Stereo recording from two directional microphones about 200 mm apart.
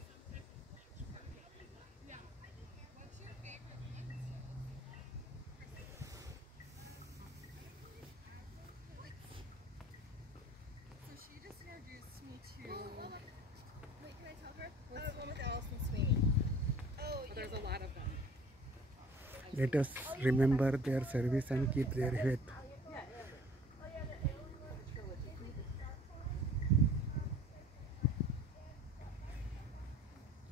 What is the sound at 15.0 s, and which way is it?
Vehicle, 55° right (ahead or behind).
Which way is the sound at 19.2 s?
10° right (ahead or behind).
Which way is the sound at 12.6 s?
50° right (ahead or behind).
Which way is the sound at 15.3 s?
60° right (ahead or behind).